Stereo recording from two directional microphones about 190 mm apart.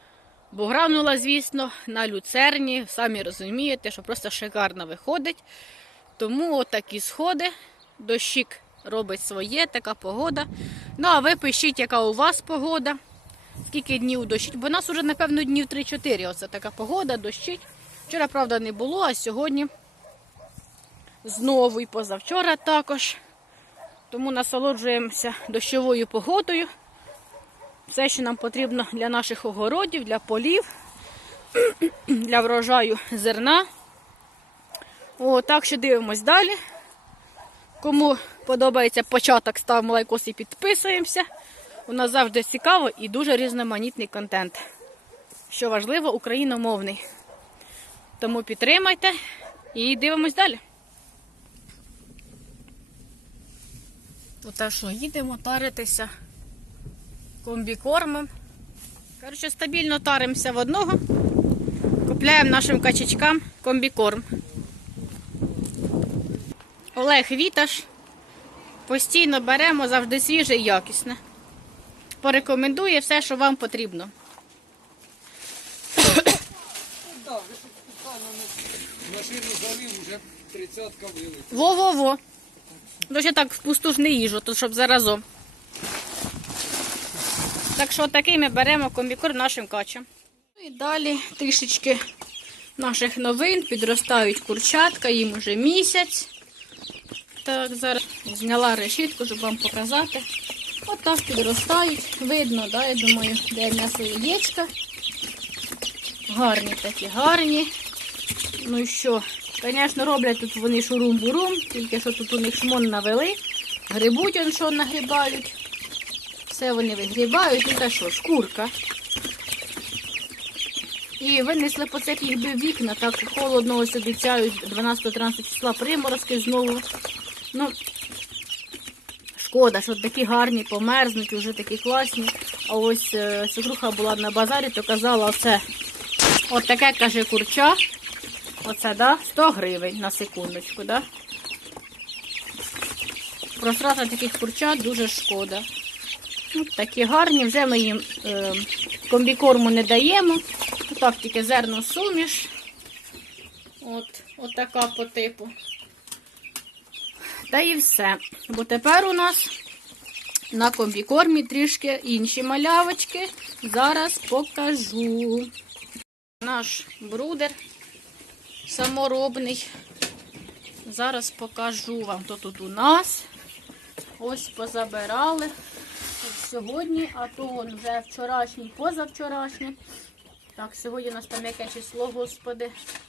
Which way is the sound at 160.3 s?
Centre (ahead or behind).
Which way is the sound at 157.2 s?
15° right (ahead or behind).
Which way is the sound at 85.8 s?
Centre (ahead or behind).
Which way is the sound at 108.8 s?
5° left (ahead or behind).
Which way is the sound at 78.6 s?
60° left (ahead or behind).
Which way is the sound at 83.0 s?
Centre (ahead or behind).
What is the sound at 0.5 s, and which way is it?
Speech, 10° left (ahead or behind).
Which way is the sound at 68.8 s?
Centre (ahead or behind).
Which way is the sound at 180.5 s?
10° left (ahead or behind).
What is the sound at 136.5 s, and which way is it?
Speech, centre (ahead or behind).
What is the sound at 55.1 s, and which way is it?
A woman's voice, 35° left (ahead or behind).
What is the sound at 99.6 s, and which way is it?
Speech, 30° right (ahead or behind).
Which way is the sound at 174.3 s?
5° left (ahead or behind).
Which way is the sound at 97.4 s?
Centre (ahead or behind).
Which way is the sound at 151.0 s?
5° right (ahead or behind).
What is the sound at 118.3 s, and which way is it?
Speech, centre (ahead or behind).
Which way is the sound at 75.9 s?
Centre (ahead or behind).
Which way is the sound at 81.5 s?
20° left (ahead or behind).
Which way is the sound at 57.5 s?
15° left (ahead or behind).